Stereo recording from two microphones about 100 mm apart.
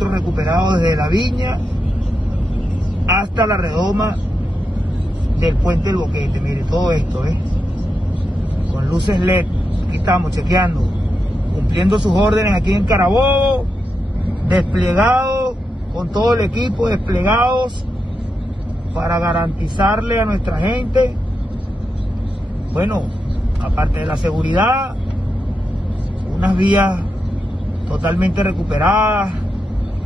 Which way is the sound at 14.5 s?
5° right (ahead or behind).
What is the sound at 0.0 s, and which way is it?
Speech, 50° right (ahead or behind).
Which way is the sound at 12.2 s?
50° right (ahead or behind).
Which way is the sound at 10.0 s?
45° right (ahead or behind).